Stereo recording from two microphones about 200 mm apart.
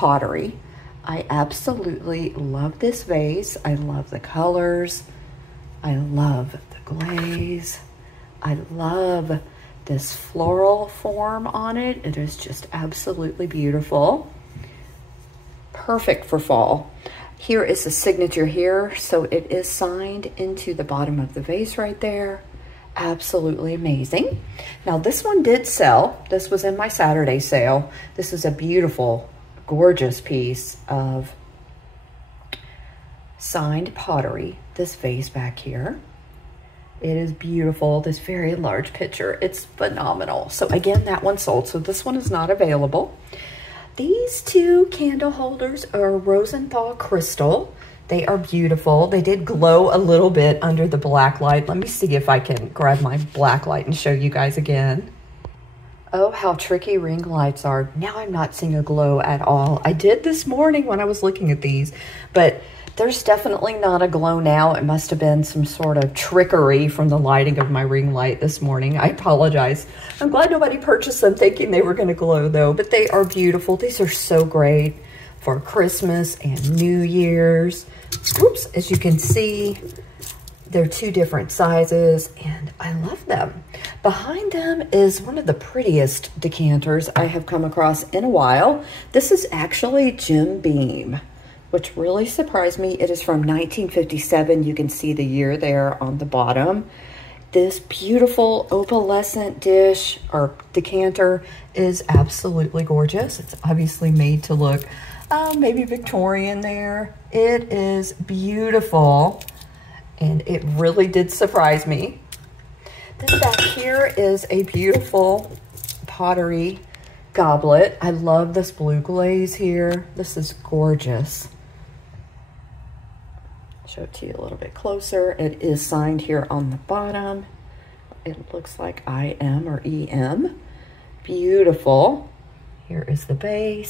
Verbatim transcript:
pottery. I absolutely love this vase. I love the colors. I love the glaze. I love this floral form on it. It is just absolutely beautiful. Perfect for fall. Here is the signature here. So it is signed into the bottom of the vase right there. Absolutely amazing. Now this one did sell. This was in my Saturday sale. This is a beautiful, gorgeous piece of signed pottery. This vase back here. It is beautiful. This very large picture. It's phenomenal. So again, that one sold. So this one is not available. These two candle holders are Rosenthal crystal. They are beautiful. They did glow a little bit under the black light. Let me see if I can grab my black light and show you guys again. Oh, how tricky ring lights are. Now I'm not seeing a glow at all. I did this morning when I was looking at these, but there's definitely not a glow now. It must have been some sort of trickery from the lighting of my ring light this morning. I apologize. I'm glad nobody purchased them thinking they were going to glow though, but they are beautiful. These are so great for Christmas and New Year's. Oops, as you can see, they're two different sizes and I love them. Behind them is one of the prettiest decanters I have come across in a while. This is actually Jim Beam, which really surprised me. It is from nineteen fifty-seven. You can see the year there on the bottom. This beautiful opalescent dish or decanter is absolutely gorgeous. It's obviously made to look uh, maybe Victorian there. It is beautiful and it really did surprise me. Then back here is a beautiful pottery goblet. I love this blue glaze here. This is gorgeous. Show it to you a little bit closer. It is signed here on the bottom. It looks like I M or E M. Beautiful. Here is the base.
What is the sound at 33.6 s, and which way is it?
Speech, 10° left (ahead or behind).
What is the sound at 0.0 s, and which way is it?
A woman's voice, 15° left (ahead or behind).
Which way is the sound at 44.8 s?
15° left (ahead or behind).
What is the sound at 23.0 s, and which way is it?
Speech, 20° left (ahead or behind).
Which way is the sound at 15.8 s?
20° left (ahead or behind).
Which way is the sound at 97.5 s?
15° left (ahead or behind).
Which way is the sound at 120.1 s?
20° left (ahead or behind).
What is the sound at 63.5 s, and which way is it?
A woman's voice, centre (ahead or behind).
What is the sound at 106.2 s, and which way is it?
Speech, 15° left (ahead or behind).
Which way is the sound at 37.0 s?
15° left (ahead or behind).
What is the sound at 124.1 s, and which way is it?
Speech, 20° left (ahead or behind).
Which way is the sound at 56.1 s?
Centre (ahead or behind).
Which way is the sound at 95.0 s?
10° left (ahead or behind).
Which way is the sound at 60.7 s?
10° right (ahead or behind).